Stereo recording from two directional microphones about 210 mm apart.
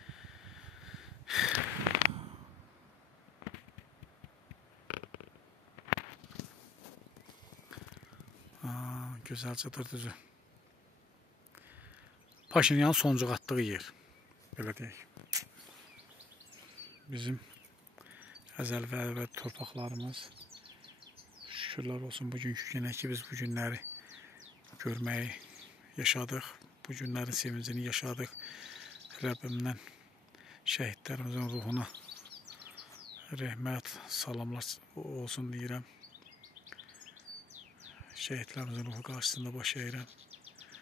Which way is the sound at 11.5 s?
10° right (ahead or behind).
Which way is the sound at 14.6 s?
10° right (ahead or behind).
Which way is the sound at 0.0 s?
Centre (ahead or behind).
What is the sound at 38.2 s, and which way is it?
Speech, centre (ahead or behind).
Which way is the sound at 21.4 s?
25° right (ahead or behind).